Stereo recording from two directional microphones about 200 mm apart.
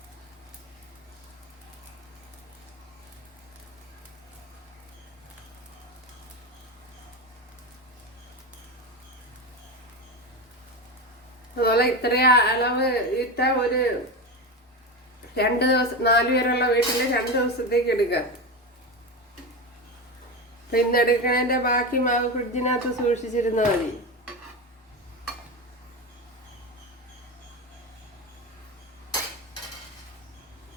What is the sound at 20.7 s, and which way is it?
Speech, 45° left (ahead or behind).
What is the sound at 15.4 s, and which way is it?
Speech, 55° left (ahead or behind).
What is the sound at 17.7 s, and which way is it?
Speech, 55° left (ahead or behind).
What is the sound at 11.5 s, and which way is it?
A woman's voice, 50° left (ahead or behind).